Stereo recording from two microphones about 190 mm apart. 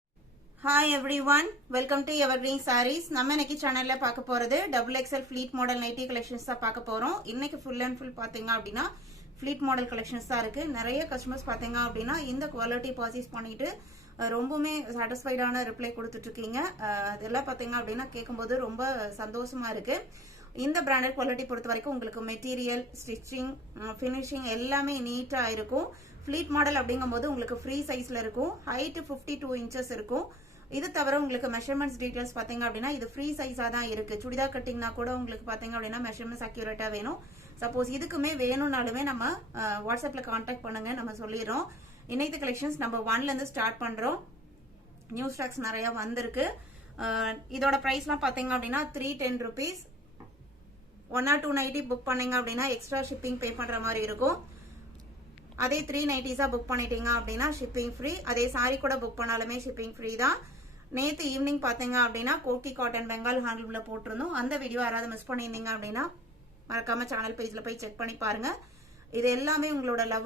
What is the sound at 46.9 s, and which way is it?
A woman's voice, centre (ahead or behind).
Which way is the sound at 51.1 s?
15° right (ahead or behind).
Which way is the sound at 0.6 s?
10° right (ahead or behind).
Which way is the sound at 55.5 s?
15° right (ahead or behind).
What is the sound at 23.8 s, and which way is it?
A woman's voice, 15° right (ahead or behind).